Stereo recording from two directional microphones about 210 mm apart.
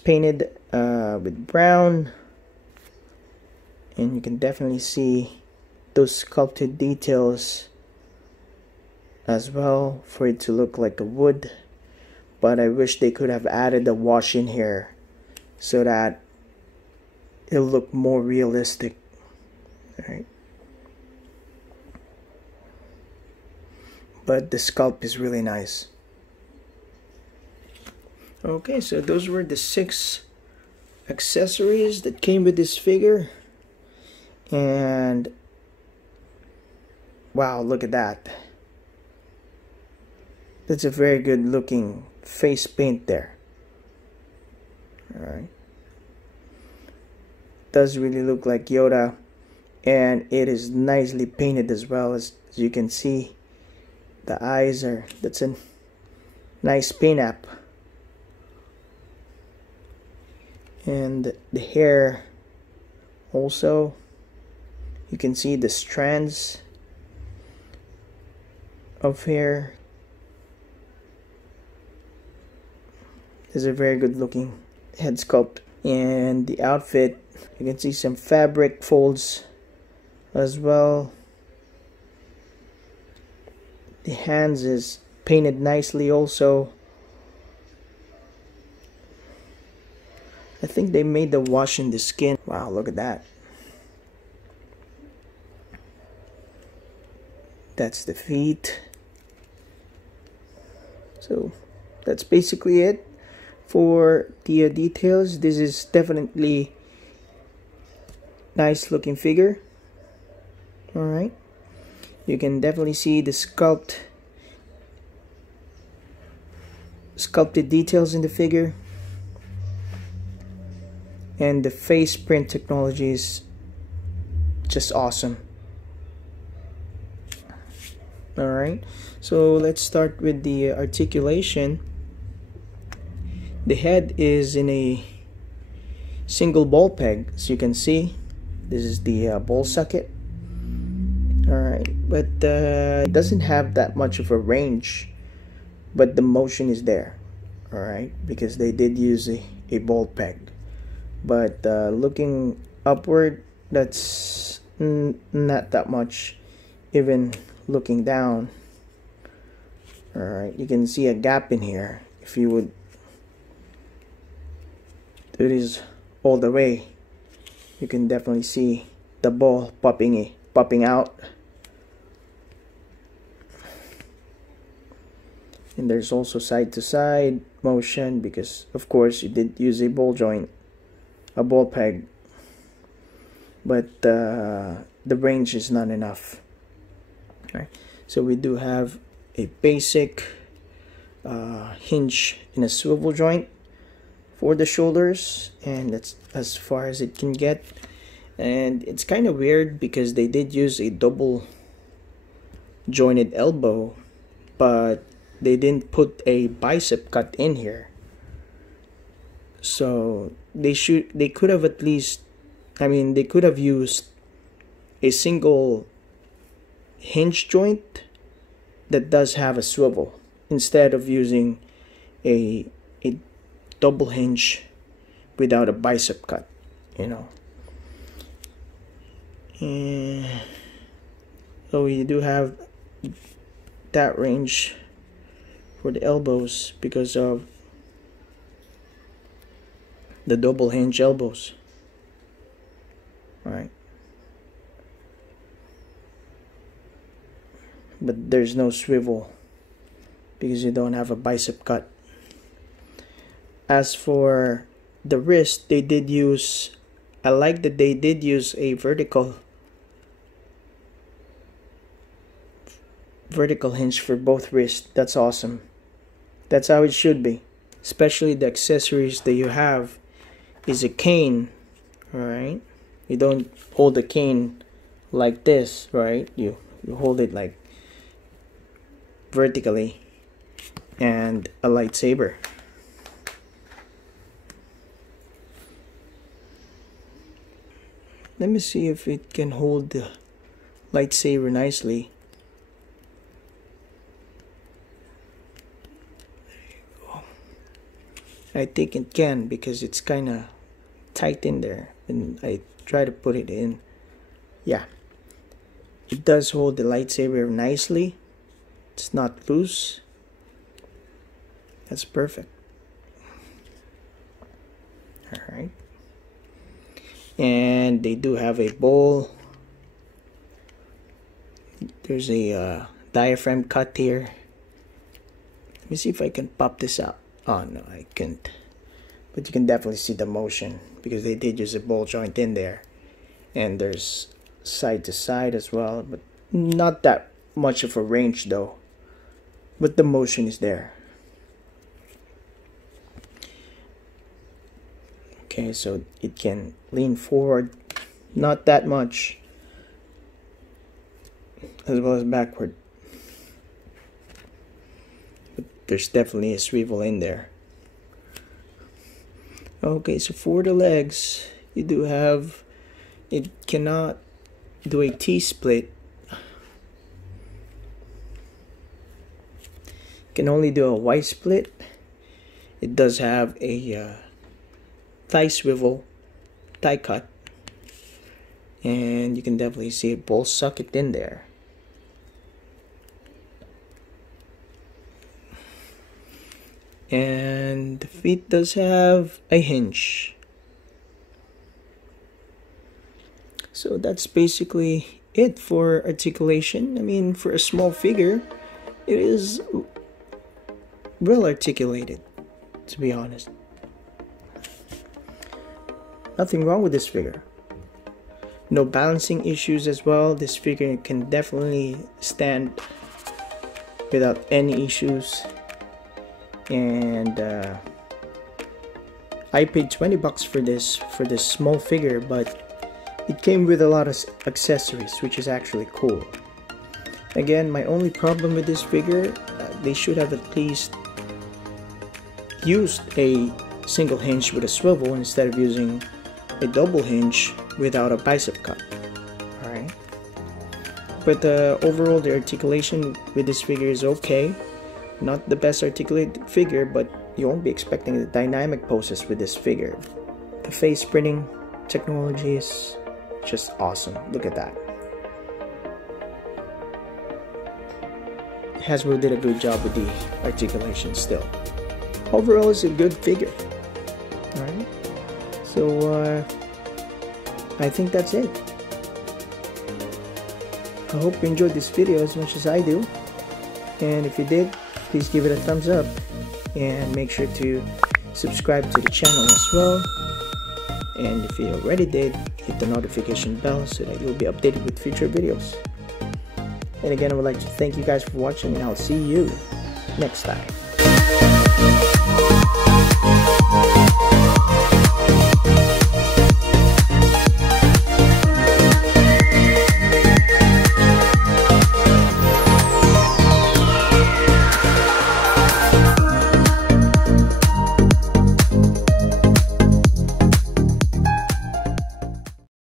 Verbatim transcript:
painted uh, with brown, and you can definitely see those sculpted details as well for it to look like a wood. But I wish they could have added the wash in here so that it'll look more realistic. Alright. But the sculpt is really nice. Okay, so those were the six accessories that came with this figure. And wow, look at that. That's a very good looking face paint there. Alright. Does really look like Yoda, and it is nicely painted as well. As, as you can see, the eyes are, that's a nice paint app. And the hair also, you can see the strands of hair. This is a very good looking head sculpt. And the outfit, you can see some fabric folds as well. The hands is painted nicely also. I think they made the wash in the skin. Wow, look at that. That's the feet. So that's basically it for the uh, details. This is definitely nice looking figure. Alright, you can definitely see the sculpt sculpted details in the figure, and the face print technology is just awesome. Alright, so let's start with the articulation. The head is in a single ball peg, as you can see. This is the uh, ball socket. Alright, but uh, it doesn't have that much of a range, but the motion is there. Alright, because they did use a, a ball peg. But uh, looking upward, that's n not that much. Even looking down, alright, you can see a gap in here. If you would, it is all the way, you can definitely see the ball popping popping out. And there's also side to side motion because of course you did use a ball joint, a ball peg, but uh, the range is not enough. Right. So we do have a basic uh, hinge in a swivel joint for the shoulders, and that's as far as it can get. And it's kind of weird because they did use a double jointed elbow, but they didn't put a bicep cut in here. So they should they could have at least, I mean they could have used a single hinge joint that does have a swivel instead of using a a double hinge without a bicep cut, you know. And so we do have that range for the elbows because of the double hinge elbows. All right. But there's no swivel because you don't have a bicep cut. As for the wrist, they did use, I like that they did use a vertical Vertical hinge for both wrists. That's awesome. That's how it should be. Especially the accessories that you have is a cane, alright? You don't hold the cane like this, right? You, you hold it like vertically, and a lightsaber. Let me see if it can hold the lightsaber nicely. I think it can, because it's kind of tight in there, and I try to put it in. Yeah, it does hold the lightsaber nicely. It's not loose. That's perfect. All right, and they do have a bowl. There's a uh, diaphragm cut here. Let me see if I can pop this out. Oh no, I can't. But you can definitely see the motion, because they did use a ball joint in there. And there's side to side as well, but not that much of a range though. But the motion is there. Okay, so it can lean forward, not that much, as well as backward. There's definitely a swivel in there. Okay, so for the legs, you do have, it cannot do a T-split. Can only do a Y split. It does have a uh, thigh swivel, thigh cut, and you can definitely see a ball socket in there. And the feet does have a hinge. So that's basically it for articulation. I mean, for a small figure, it is well articulated, to be honest. Nothing wrong with this figure. No balancing issues as well. This figure can definitely stand without any issues. And uh, I paid twenty bucks for this for this small figure, but it came with a lot of accessories, which is actually cool. Again, my only problem with this figure, uh, they should have at least used a single hinge with a swivel instead of using a double hinge without a bicep cut. Alright, but uh, overall the articulation with this figure is okay. Not the best articulated figure, but you won't be expecting the dynamic poses with this figure. The face printing technology is just awesome. Look at that. Hasbro did a good job with the articulation still. Overall, it's a good figure. Alright, so uh, I think that's it. I hope you enjoyed this video as much as I do, and if you did, please give it a thumbs up, and make sure to subscribe to the channel as well. And if you already did, hit the notification bell so that you'll be updated with future videos. And again, I would like to thank you guys for watching, and I'll see you next time.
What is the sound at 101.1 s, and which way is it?
Speech, 15° left (ahead or behind).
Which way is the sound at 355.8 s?
35° left (ahead or behind).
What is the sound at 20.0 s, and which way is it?
Speech, 15° left (ahead or behind).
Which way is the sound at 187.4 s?
15° left (ahead or behind).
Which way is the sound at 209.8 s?
30° left (ahead or behind).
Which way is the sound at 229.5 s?
30° left (ahead or behind).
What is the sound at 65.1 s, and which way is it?
Speech, 15° left (ahead or behind).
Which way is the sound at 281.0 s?
35° left (ahead or behind).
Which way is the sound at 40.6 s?
15° left (ahead or behind).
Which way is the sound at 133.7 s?
25° left (ahead or behind).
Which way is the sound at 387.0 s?
35° left (ahead or behind).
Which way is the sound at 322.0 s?
35° left (ahead or behind).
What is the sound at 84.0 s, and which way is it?
Speech, 15° left (ahead or behind).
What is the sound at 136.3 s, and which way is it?
Speech, 25° left (ahead or behind).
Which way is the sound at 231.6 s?
30° left (ahead or behind).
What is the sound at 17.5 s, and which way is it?
Speech, 15° left (ahead or behind).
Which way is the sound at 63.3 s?
15° left (ahead or behind).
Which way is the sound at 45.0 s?
15° left (ahead or behind).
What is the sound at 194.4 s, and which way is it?
Speech, 15° left (ahead or behind).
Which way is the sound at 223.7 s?
30° left (ahead or behind).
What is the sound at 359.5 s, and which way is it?
Speech, 35° left (ahead or behind).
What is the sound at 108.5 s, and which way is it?
Speech, 15° left (ahead or behind).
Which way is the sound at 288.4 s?
30° left (ahead or behind).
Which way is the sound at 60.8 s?
20° left (ahead or behind).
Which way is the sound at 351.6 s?
15° left (ahead or behind).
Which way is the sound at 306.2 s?
25° left (ahead or behind).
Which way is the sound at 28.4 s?
45° left (ahead or behind).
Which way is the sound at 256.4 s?
30° left (ahead or behind).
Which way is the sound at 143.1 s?
15° left (ahead or behind).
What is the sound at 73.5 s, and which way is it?
Speech, 15° left (ahead or behind).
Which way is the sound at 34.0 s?
20° left (ahead or behind).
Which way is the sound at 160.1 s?
15° left (ahead or behind).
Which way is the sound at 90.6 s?
15° left (ahead or behind).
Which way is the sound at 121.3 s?
15° left (ahead or behind).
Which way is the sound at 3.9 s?
15° left (ahead or behind).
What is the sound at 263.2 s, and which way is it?
Speech, 30° left (ahead or behind).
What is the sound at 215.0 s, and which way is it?
Mantra, 30° left (ahead or behind).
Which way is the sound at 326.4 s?
35° left (ahead or behind).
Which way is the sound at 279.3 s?
30° left (ahead or behind).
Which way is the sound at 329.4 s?
15° left (ahead or behind).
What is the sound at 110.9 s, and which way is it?
Speech, 15° left (ahead or behind).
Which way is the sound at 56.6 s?
15° left (ahead or behind).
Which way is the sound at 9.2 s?
15° left (ahead or behind).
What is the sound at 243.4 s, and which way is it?
Speech, 20° left (ahead or behind).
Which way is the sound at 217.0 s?
30° left (ahead or behind).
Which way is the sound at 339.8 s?
20° left (ahead or behind).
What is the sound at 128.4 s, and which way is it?
Speech, 15° left (ahead or behind).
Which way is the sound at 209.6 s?
30° left (ahead or behind).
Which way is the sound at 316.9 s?
35° left (ahead or behind).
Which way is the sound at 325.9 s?
35° left (ahead or behind).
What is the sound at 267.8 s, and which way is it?
Speech, 30° left (ahead or behind).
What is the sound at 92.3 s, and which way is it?
Speech, 15° left (ahead or behind).